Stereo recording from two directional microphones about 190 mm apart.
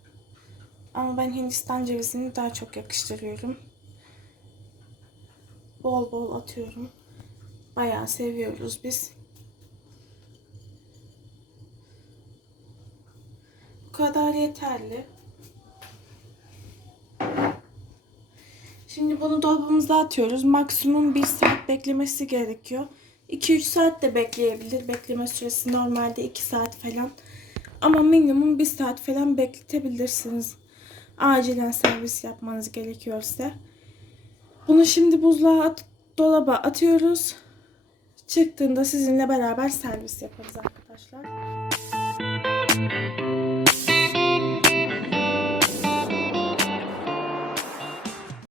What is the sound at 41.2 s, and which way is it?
Speech, centre (ahead or behind).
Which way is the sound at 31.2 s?
35° right (ahead or behind).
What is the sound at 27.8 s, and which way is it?
A woman's voice, 35° right (ahead or behind).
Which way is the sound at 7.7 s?
55° right (ahead or behind).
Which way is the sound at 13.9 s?
60° right (ahead or behind).